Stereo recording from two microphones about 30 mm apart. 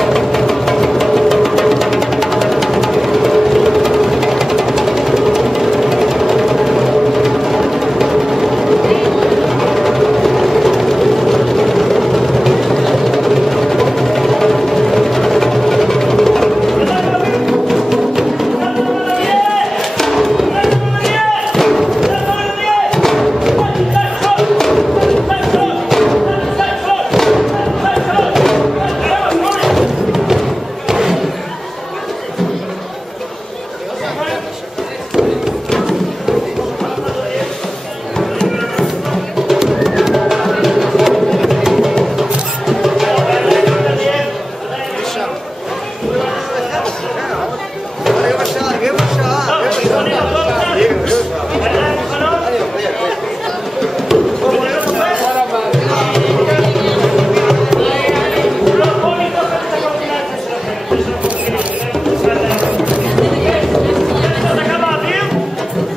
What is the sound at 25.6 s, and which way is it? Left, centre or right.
Thump, centre.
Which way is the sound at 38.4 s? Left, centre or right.
Centre.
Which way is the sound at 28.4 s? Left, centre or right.
Centre.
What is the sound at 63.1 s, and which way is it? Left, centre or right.
Music, centre.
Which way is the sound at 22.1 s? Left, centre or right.
Centre.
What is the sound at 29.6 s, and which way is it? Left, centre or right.
Thump, centre.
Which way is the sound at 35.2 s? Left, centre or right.
Centre.